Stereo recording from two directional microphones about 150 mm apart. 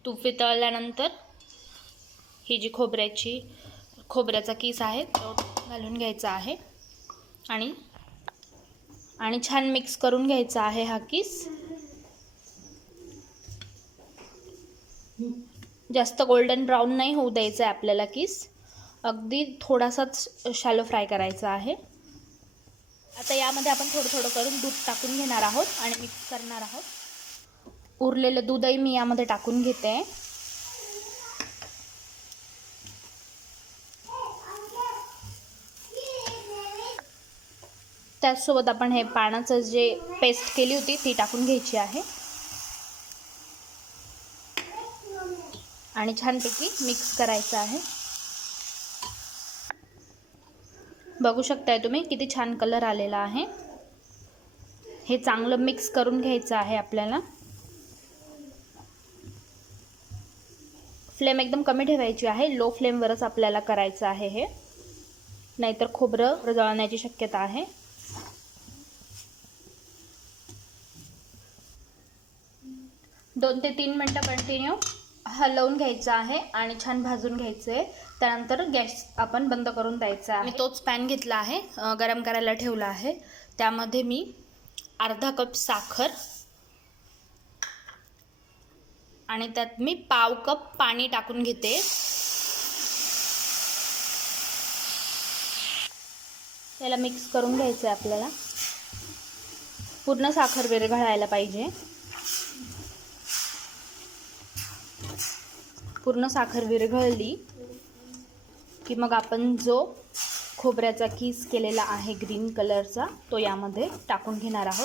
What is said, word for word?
तूप वितळल्यानंतर ही जी खोबऱ्याची खोबऱ्याचा किस आहे तो घालून घ्यायचा आहे आणि आणि छान मिक्स करून घ्यायचा आहे हा किस। जास्त गोल्डन ब्राउन नाही होऊ द्यायचा आहे आपल्याला किस, अगदी थोडासाच शॅलो फ्राय करायचा आहे। आता यामध्ये आपण थोडं थोडं करून दूध टाकून घेणार आहोत आणि मिक्स करणार आहोत। उरलेलं दूधही मी यामध्ये टाकून घेते आहे। त्याचसोबत आपण हे पानाचं जे पेस्ट केली होती ती टाकून घ्यायची आहे आणि छानपैकी मिक्स करायचं आहे। बघू शकताय तुम्ही किती छान कलर आलेला आहे। हे चांगलं मिक्स करून घ्यायचं आहे आपल्याला। फ्लेम एकदम कमी ठेवायची आहे, लो फ्लेमवरच आपल्याला करायचं आहे हे, नाहीतर खोबरं जळण्याची शक्यता आहे। दोन ते तीन मिनटं कंटिन्यू हलवून घ्यायचं आहे आणि छान भाजून घ्यायचं आहे। त्यानंतर गॅस आपण बंद करून द्यायचा आहे। मी तोच पॅन घेतला आहे, गरम करायला ठेवला आहे। त्यामध्ये मी अर्धा कप साखर आणि त्यात मी पाव कप पाणी टाकून घेते। त्याला मिक्स करून घ्यायचं आहे आपल्याला। पूर्ण साखर विरघळायला पाहिजे, पूर्ण साखर विरघळली की मग आपण जो खोबऱ्याचा किस केलेला आहे ग्रीन कलरचा तो यामध्ये टाकून घेणार आहोत।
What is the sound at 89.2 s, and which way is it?
A woman's voice, 5° left (ahead or behind).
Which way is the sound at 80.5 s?
5° left (ahead or behind).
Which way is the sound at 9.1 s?
5° right (ahead or behind).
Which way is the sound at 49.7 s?
80° right.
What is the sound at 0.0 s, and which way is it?
A woman's voice, 10° left (ahead or behind).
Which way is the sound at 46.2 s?
10° right (ahead or behind).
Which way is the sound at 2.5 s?
5° left (ahead or behind).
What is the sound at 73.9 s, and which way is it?
A woman's voice, 25° right (ahead or behind).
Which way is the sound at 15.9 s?
Centre (ahead or behind).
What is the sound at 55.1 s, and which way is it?
A woman's voice, 5° right (ahead or behind).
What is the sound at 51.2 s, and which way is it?
A woman's voice, 5° right (ahead or behind).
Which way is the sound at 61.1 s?
10° right (ahead or behind).